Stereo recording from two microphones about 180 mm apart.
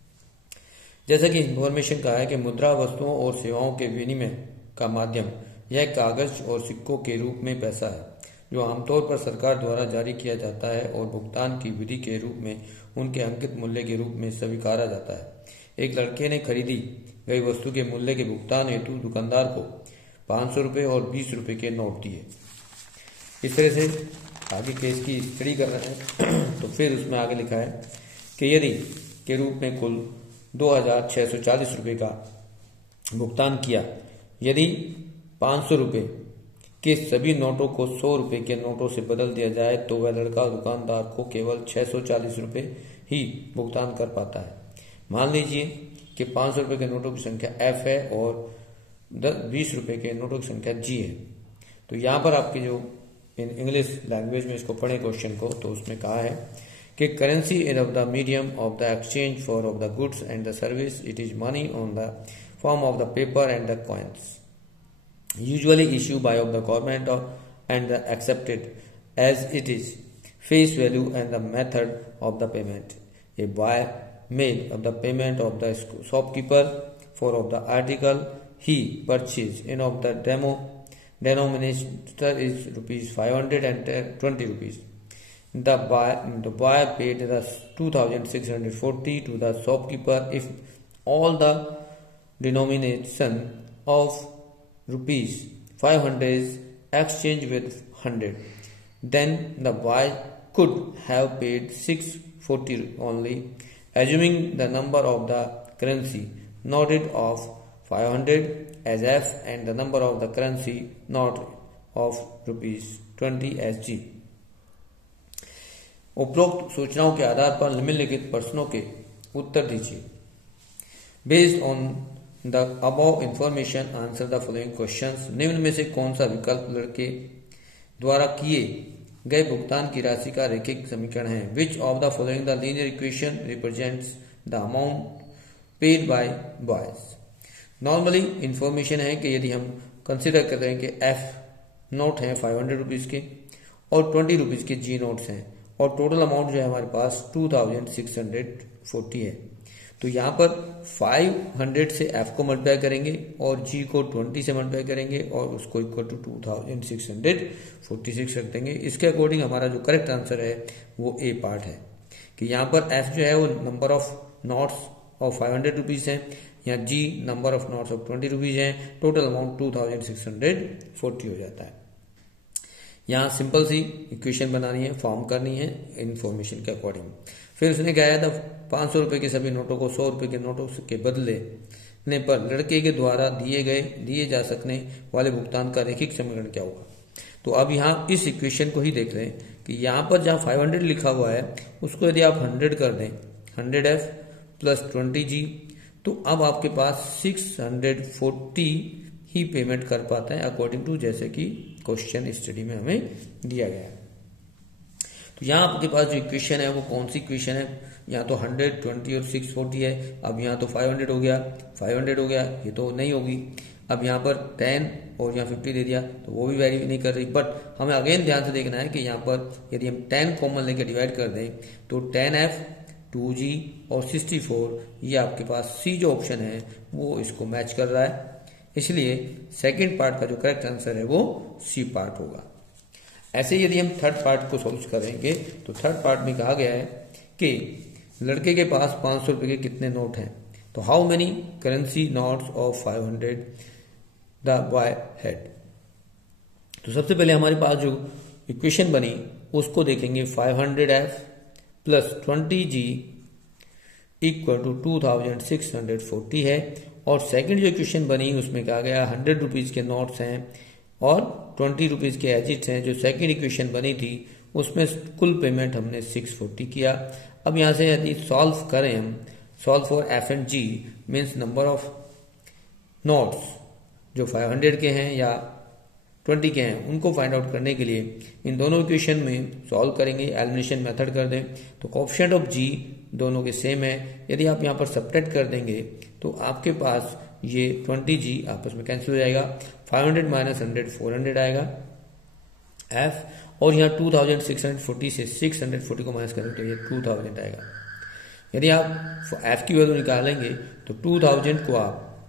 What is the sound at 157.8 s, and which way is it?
Speech, 50° left (ahead or behind).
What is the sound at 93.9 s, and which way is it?
A man's voice, 45° left (ahead or behind).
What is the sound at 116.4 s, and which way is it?
A man's voice, 50° left (ahead or behind).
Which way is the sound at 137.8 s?
50° left (ahead or behind).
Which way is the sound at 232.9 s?
45° left (ahead or behind).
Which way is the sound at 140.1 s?
50° left (ahead or behind).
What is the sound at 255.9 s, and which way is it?
A man's voice, 40° left (ahead or behind).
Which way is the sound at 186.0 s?
50° left (ahead or behind).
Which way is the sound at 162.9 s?
50° left (ahead or behind).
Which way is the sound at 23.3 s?
45° left (ahead or behind).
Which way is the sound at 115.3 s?
50° left (ahead or behind).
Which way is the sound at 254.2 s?
45° left (ahead or behind).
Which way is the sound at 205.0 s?
50° left (ahead or behind).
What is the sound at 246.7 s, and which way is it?
A man's voice, 45° left (ahead or behind).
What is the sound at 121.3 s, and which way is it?
A man's voice, 50° left (ahead or behind).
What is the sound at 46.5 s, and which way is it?
A man's voice, 45° left (ahead or behind).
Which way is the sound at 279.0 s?
45° left (ahead or behind).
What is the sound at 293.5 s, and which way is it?
A man's voice, 45° left (ahead or behind).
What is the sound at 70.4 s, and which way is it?
A man's voice, 45° left (ahead or behind).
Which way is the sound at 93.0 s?
45° left (ahead or behind).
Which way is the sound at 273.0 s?
45° left (ahead or behind).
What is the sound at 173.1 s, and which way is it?
A man's voice, 50° left (ahead or behind).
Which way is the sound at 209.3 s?
55° left (ahead or behind).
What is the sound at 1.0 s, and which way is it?
A man's voice, 50° left (ahead or behind).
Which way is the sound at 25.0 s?
50° left (ahead or behind).